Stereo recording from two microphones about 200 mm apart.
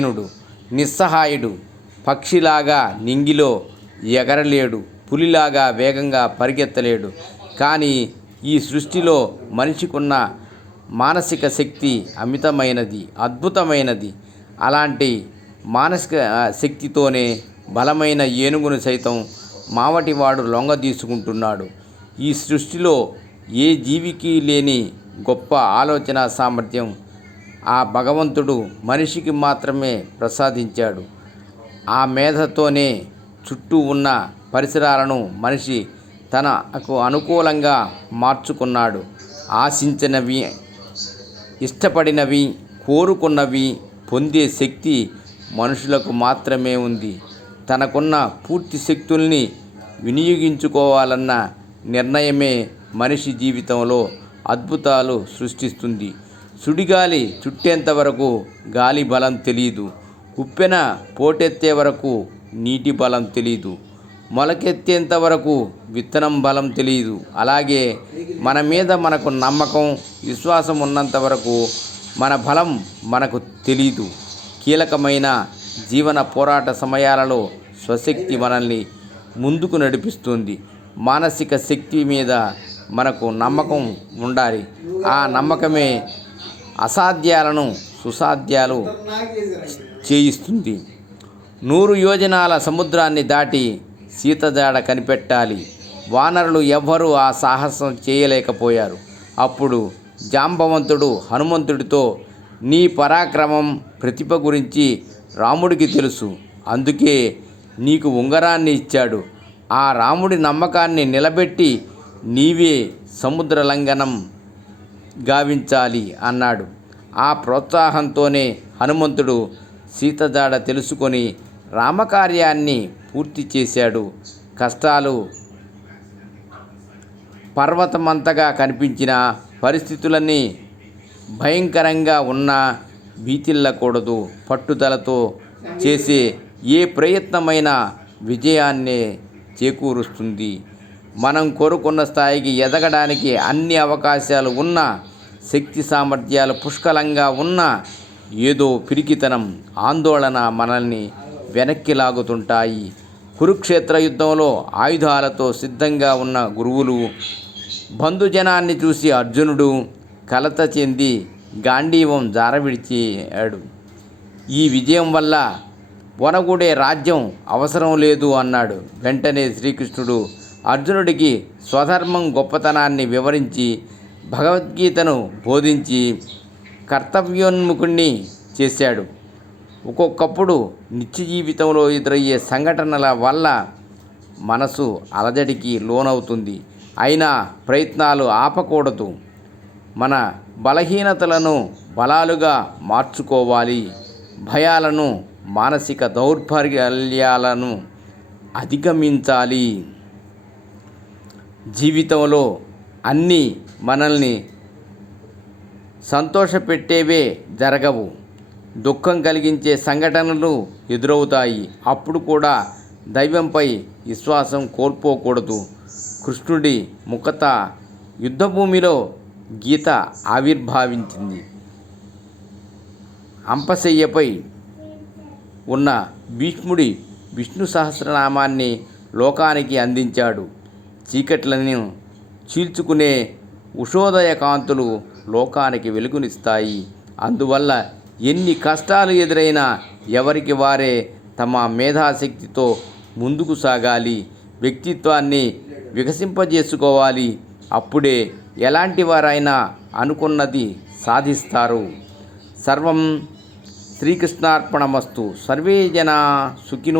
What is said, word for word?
నిస్సహాయుడు, పక్షిలాగా నింగిలో ఎగరలేడు, పులిలాగా వేగంగా పరిగెత్తలేడు. కానీ ఈ సృష్టిలో మనిషికున్న మానసిక శక్తి అమితమైనది, అద్భుతమైనది. అలాంటి మానసిక శక్తితోనే బలమైన ఏనుగును సైతం మావటివాడు లొంగ తీసుకుంటున్నాడు. ఈ సృష్టిలో ఏ జీవికి లేని గొప్ప ఆలోచన సామర్థ్యం ఆ భగవంతుడు మనిషికి మాత్రమే ప్రసాదించాడు. ఆ మేధతోనే చుట్టూ ఉన్న పరిసరాలను మనిషి తనకు అనుకూలంగా మార్చుకున్నాడు. ఆశించినవి, ఇష్టపడినవి, కోరుకున్నవి పొందే శక్తి మనుషులకు మాత్రమే ఉంది. తనకున్న పూర్తి శక్తుల్ని వినియోగించుకోవాలన్న నిర్ణయమే మనిషి జీవితంలో అద్భుతాలు సృష్టిస్తుంది. సుడిగాలి చుట్టేంత వరకు గాలి బలం తెలియదు, ఉప్పెన పోటెత్తే వరకు నీటి బలం తెలియదు, మొలకెత్తేంత వరకు విత్తనం బలం తెలియదు. అలాగే మన మీద మనకు నమ్మకం, విశ్వాసం ఉన్నంత వరకు మన బలం మనకు తెలియదు. కీలకమైన జీవన పోరాట సమయాలలో స్వశక్తి మనల్ని ముందుకు నడిపిస్తుంది. మానసిక శక్తి మీద మనకు నమ్మకం ఉండాలి. ఆ నమ్మకమే అసాధ్యాలను సుసాధ్యాలు చేయిస్తుంది. నూరు యోజనాల సముద్రాన్ని దాటి సీతజాడ కనిపెట్టాలి. వానరులు ఎవ్వరూ ఆ సాహసం చేయలేకపోయారు. అప్పుడు జాంబవంతుడు హనుమంతుడితో, నీ పరాక్రమం, ప్రతిభ గురించి రాముడికి తెలుసు, అందుకే నీకు ఉంగరాన్ని ఇచ్చాడు. ఆ రాముడి నమ్మకాన్ని నిలబెట్టి నీవే సముద్ర లంఘనం గావించాలి అన్నాడు. ఆ ప్రోత్సాహంతోనే హనుమంతుడు సీతజాడ తెలుసుకొని రామకార్యాన్ని పూర్తి చేశాడు. కష్టాలు పర్వతమంతగా కనిపించిన, పరిస్థితులన్నీ భయంకరంగా ఉన్నా భీతిల్లకూడదు. పట్టుదలతో చేసే ఏ ప్రయత్నమైనా విజయాన్నే చేకూరుస్తుంది. మనం కోరుకున్న స్థాయికి ఎదగడానికి అన్ని అవకాశాలు ఉన్నా, శక్తి సామర్థ్యాలు పుష్కలంగా ఉన్నా, ఏదో పిరికితనం, ఆందోళన మనల్ని వెనక్కి లాగుతుంటాయి. కురుక్షేత్ర యుద్ధంలో ఆయుధాలతో సిద్ధంగా ఉన్న గురువులు, బంధుజనాన్ని చూసి అర్జునుడు కలత చెంది గాంధీవం జారవిడిచాడు. ఈ విజయం వల్ల వనగూడే రాజ్యం అవసరం లేదు అన్నాడు. వెంటనే శ్రీకృష్ణుడు అర్జునుడికి స్వధర్మం గొప్పతనాన్ని వివరించి భగవద్గీతను బోధించి కర్తవ్యోన్ముఖుణ్ణి చేశాడు. ఒక్కొక్కప్పుడు నిత్య జీవితంలో ఎదురయ్యే సంఘటనల వల్ల మనసు అలజడికి లోనవుతుంది. అయినా ప్రయత్నాలు ఆపకూడదు. మన బలహీనతలను బలాలుగా మార్చుకోవాలి. భయాలను, మానసిక దౌర్బల్యాలను అధిగమించాలి. జీవితంలో అన్నీ మనల్ని సంతోషపెట్టేవే జరగవు. దుఃఖం కలిగించే సంఘటనలు ఎదురవుతాయి. అప్పుడు కూడా దైవంపై విశ్వాసం కోల్పోకూడదు. కృష్ణుడి ముఖత యుద్ధభూమిలో గీత ఆవిర్భావించింది. అంపశయ్యపై ఉన్న భీష్ముడి విష్ణు సహస్రనామాన్ని లోకానికి అందించాడు. చీకట్లను చీల్చుకునే ఉషోదయ కాంతులు లోకానికి వెలుగునిస్తాయి. అందువల్ల ఎన్ని కష్టాలు ఎదురైనా ఎవరికి వారే తమ మేధాశక్తితో ముందుకు సాగాలి. వ్యక్తిత్వాన్ని వికసింపజేసుకోవాలి. అప్పుడే ఎలాంటి వారైనా అనుకున్నది సాధిస్తారు. సర్వం శ్రీకృష్ణార్పణమస్తు. సర్వే జనా సుఖినో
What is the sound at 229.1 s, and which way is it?
A man's voice, 5° left (ahead or behind).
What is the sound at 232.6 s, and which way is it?
A man's voice, 5° left (ahead or behind).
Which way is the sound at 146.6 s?
15° right (ahead or behind).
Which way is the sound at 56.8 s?
5° left (ahead or behind).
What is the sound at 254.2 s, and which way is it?
Speech, 5° left (ahead or behind).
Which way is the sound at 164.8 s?
5° left (ahead or behind).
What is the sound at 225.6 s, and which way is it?
A man's voice, 5° left (ahead or behind).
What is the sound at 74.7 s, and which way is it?
Speech, 5° left (ahead or behind).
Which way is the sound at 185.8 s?
5° left (ahead or behind).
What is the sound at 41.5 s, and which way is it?
A man's voice, 5° left (ahead or behind).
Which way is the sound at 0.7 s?
Centre (ahead or behind).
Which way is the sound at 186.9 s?
5° left (ahead or behind).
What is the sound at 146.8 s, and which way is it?
A man's voice, 5° left (ahead or behind).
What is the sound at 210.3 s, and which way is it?
A man's voice, 5° left (ahead or behind).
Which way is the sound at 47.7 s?
Centre (ahead or behind).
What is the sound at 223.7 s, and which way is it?
A man's voice, 5° left (ahead or behind).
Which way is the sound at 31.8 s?
5° left (ahead or behind).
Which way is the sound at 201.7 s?
5° left (ahead or behind).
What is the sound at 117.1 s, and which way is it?
A man's voice, 5° left (ahead or behind).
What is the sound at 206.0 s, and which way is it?
A man's voice, 5° left (ahead or behind).